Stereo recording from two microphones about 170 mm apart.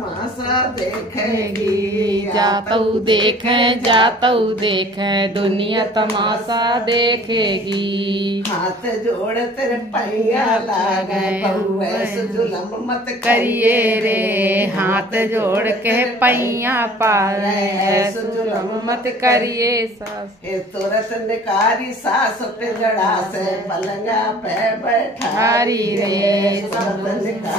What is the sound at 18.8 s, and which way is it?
Female singing, 20° right (ahead or behind).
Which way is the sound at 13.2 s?
10° right (ahead or behind).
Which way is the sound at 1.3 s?
20° right (ahead or behind).